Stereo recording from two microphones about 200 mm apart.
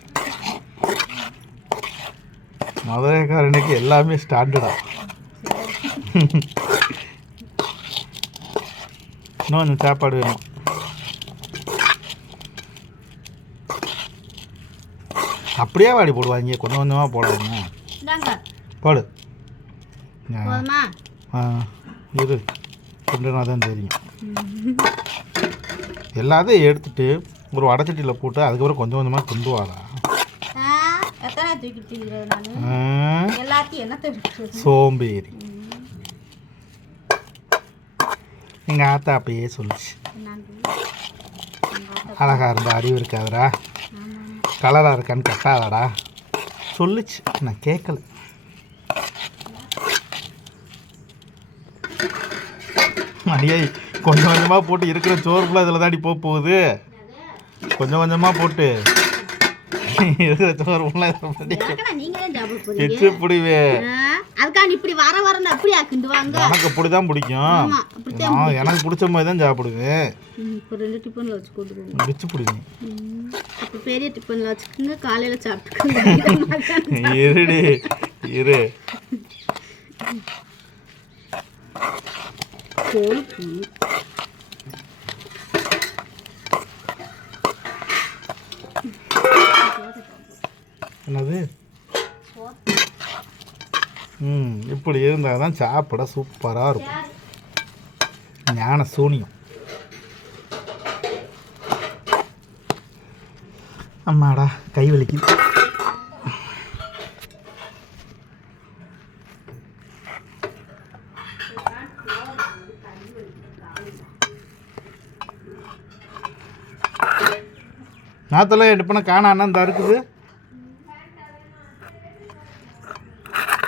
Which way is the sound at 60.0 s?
85° right.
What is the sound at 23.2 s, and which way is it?
Speech, 70° right (ahead or behind).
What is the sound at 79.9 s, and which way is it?
Dog, 25° right (ahead or behind).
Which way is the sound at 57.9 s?
80° right.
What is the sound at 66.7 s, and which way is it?
Speech, 70° right (ahead or behind).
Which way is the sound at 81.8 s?
25° right (ahead or behind).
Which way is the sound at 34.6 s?
65° right (ahead or behind).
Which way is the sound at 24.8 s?
35° right (ahead or behind).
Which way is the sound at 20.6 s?
60° right (ahead or behind).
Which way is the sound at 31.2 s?
60° right (ahead or behind).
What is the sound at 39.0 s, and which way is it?
Cattle, 65° right (ahead or behind).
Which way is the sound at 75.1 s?
65° right (ahead or behind).